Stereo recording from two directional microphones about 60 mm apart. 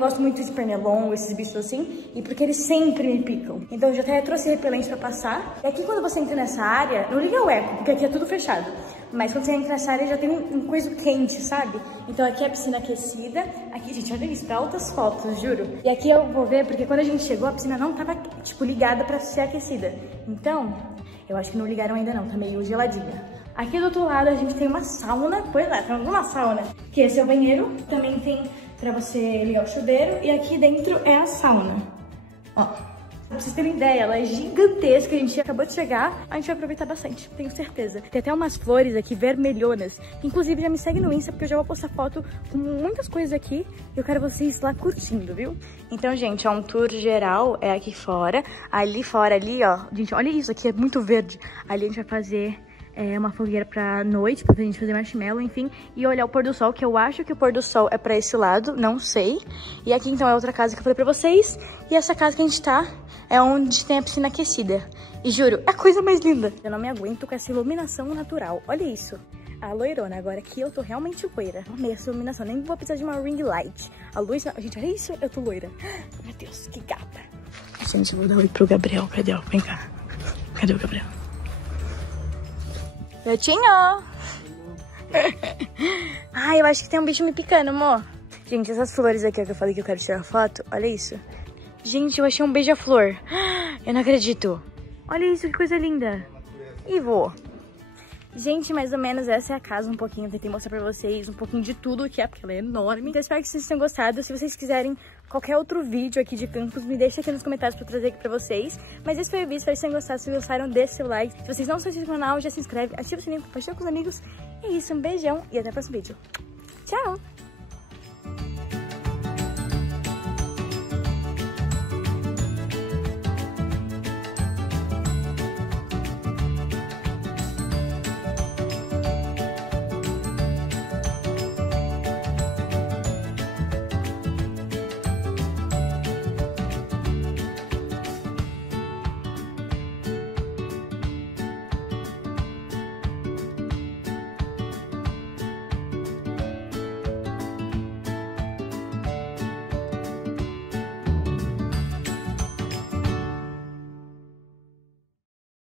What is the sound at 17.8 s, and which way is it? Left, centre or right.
A woman's voice, right.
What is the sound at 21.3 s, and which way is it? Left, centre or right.
A woman's voice, right.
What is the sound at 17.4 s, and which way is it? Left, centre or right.
A woman's voice, right.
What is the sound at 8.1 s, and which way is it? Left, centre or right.
A woman's voice, right.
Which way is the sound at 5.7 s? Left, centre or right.
Right.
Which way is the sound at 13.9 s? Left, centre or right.
Right.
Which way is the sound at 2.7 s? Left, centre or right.
Right.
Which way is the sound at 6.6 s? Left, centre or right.
Right.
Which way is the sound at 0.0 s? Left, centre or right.
Right.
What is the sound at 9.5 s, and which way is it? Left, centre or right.
A woman's voice, right.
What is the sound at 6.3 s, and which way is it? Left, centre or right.
A woman's voice, right.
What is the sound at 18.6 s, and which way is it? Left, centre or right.
A woman's voice, right.